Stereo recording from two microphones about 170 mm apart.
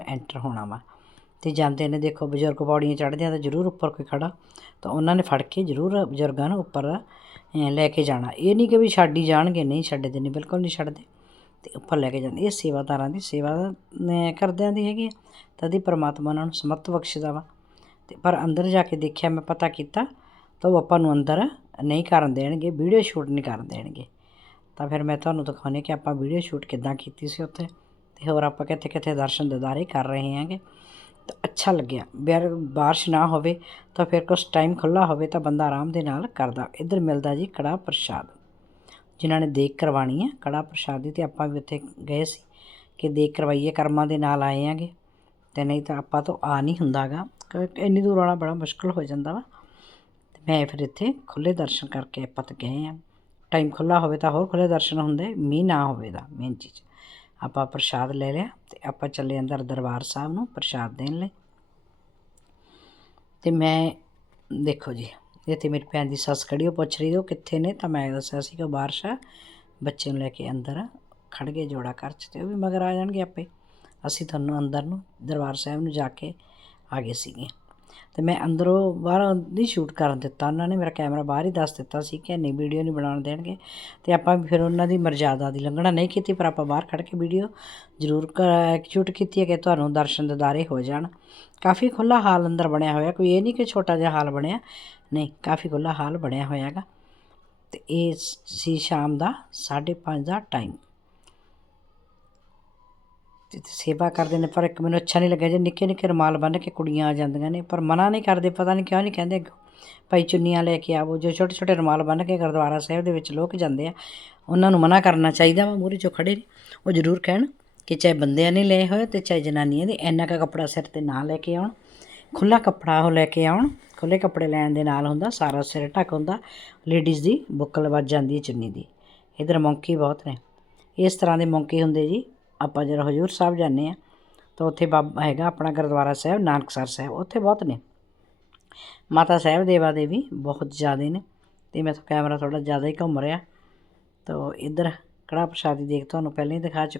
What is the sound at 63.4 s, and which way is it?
Speech, 5° right (ahead or behind).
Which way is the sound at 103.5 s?
5° right (ahead or behind).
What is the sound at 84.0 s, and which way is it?
Speech, 5° right (ahead or behind).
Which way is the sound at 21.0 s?
10° right (ahead or behind).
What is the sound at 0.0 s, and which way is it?
Speech, 5° right (ahead or behind).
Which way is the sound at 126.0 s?
Centre (ahead or behind).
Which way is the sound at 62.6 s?
10° right (ahead or behind).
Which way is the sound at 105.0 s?
5° right (ahead or behind).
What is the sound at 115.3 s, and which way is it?
Speech, 20° left (ahead or behind).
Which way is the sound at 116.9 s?
10° right (ahead or behind).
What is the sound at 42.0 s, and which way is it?
Speech, 10° right (ahead or behind).